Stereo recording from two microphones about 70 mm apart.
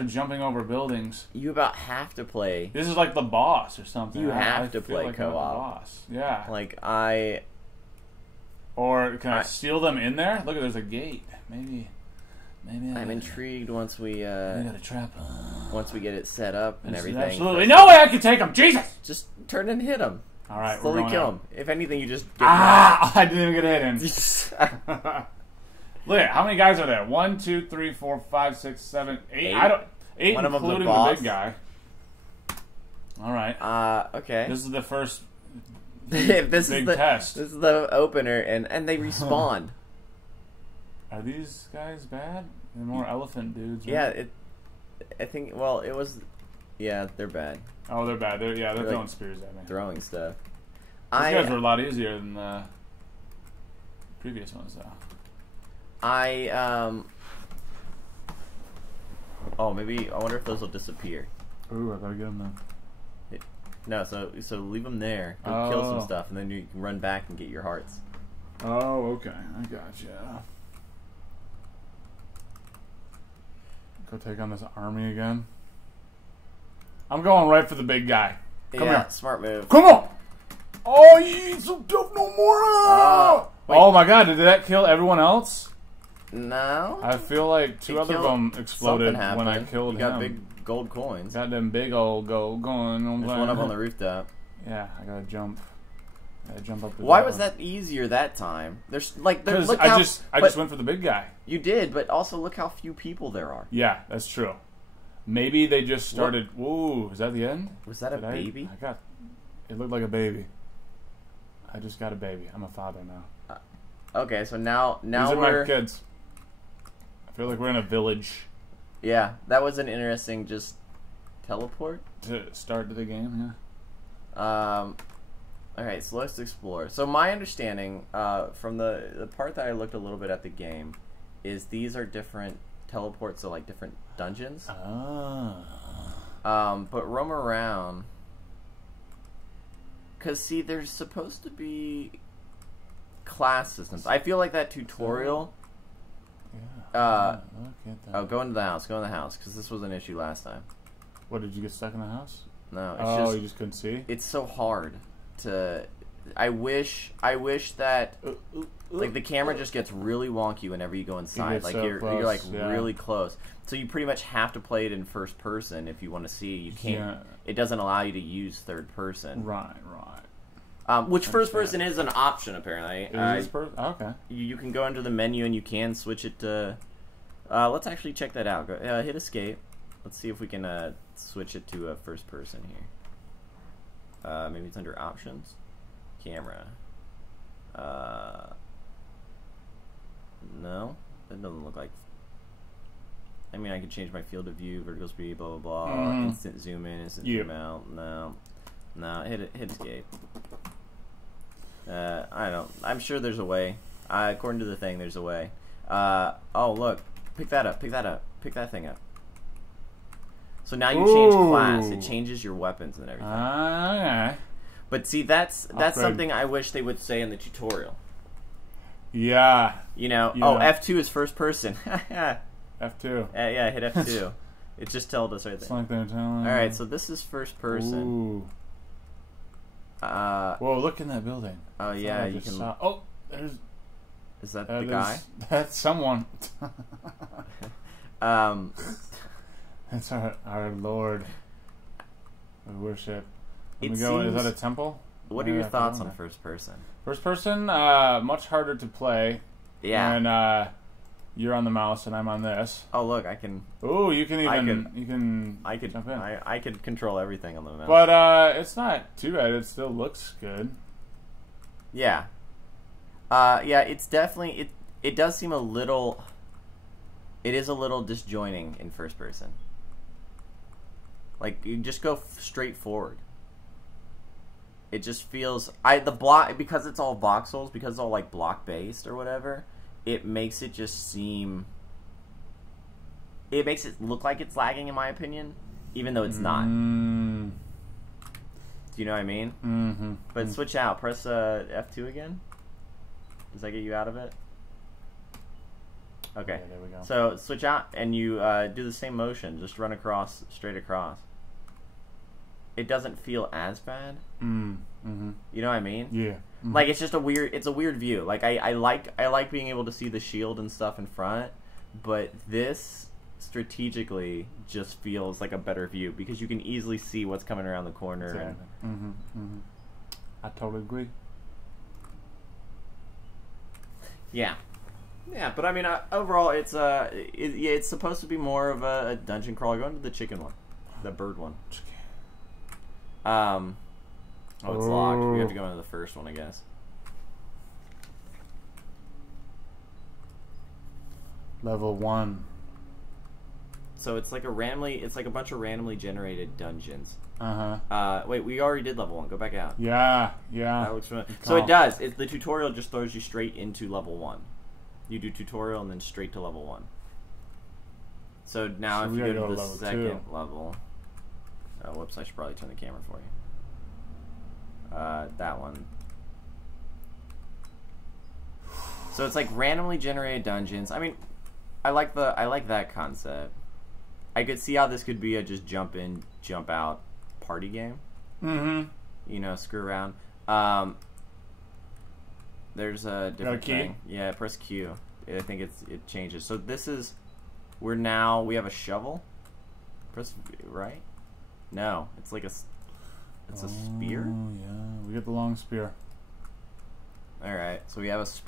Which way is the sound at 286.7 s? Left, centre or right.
Right.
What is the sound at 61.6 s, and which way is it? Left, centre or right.
Speech, right.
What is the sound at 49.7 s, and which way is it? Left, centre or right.
Speech, left.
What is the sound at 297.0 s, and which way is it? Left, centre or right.
Speech, left.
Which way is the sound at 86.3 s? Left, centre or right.
Left.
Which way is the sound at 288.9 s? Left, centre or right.
Left.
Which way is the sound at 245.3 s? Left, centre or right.
Left.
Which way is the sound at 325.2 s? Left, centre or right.
Left.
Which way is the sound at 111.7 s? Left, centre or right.
Right.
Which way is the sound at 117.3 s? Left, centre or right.
Right.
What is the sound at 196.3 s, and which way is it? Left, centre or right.
Speech, left.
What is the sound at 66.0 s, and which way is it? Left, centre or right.
Speech, left.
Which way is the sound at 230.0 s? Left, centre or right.
Left.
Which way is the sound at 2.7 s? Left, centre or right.
Right.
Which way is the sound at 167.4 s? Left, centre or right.
Left.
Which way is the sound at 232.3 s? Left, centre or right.
Right.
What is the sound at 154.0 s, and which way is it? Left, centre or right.
Speech, left.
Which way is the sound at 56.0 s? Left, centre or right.
Left.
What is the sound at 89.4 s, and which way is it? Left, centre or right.
Speech, right.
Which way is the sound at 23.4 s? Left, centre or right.
Right.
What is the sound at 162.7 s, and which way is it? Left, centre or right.
Speech, left.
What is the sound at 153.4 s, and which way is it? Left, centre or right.
Speech, right.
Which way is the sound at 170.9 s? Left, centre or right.
Left.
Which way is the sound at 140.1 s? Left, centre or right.
Left.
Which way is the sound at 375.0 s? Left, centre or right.
Left.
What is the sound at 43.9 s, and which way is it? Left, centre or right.
Speech, left.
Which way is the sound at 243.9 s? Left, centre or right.
Right.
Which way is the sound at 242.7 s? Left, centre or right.
Right.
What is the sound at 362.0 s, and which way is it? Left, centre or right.
Speech, left.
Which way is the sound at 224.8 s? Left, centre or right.
Left.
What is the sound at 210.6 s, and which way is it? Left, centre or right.
Speech, left.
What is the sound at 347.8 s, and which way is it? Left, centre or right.
Speech, left.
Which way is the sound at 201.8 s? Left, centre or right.
Left.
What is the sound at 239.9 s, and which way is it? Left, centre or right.
Speech, right.